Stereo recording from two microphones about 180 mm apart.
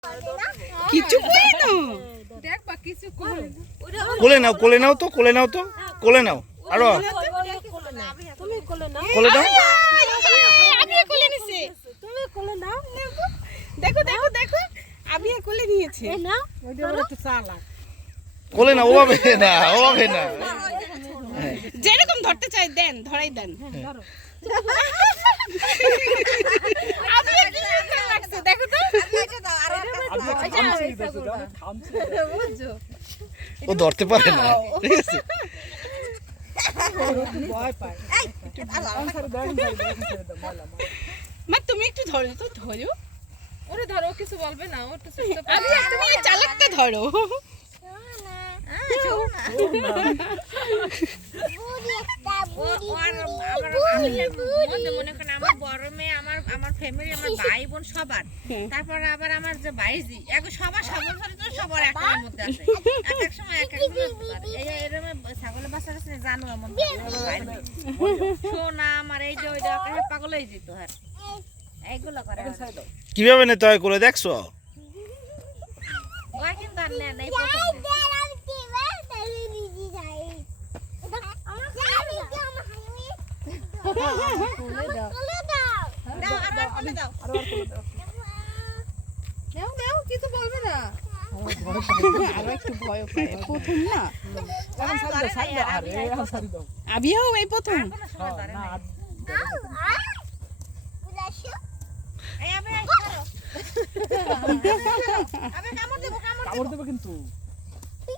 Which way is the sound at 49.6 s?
30° left (ahead or behind).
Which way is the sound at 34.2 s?
85° right.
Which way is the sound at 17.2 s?
65° right (ahead or behind).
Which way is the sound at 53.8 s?
10° right (ahead or behind).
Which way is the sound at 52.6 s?
80° right.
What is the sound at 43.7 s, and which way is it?
Speech, 75° right (ahead or behind).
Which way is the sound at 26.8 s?
70° right (ahead or behind).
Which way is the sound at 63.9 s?
80° right.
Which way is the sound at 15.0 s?
60° right (ahead or behind).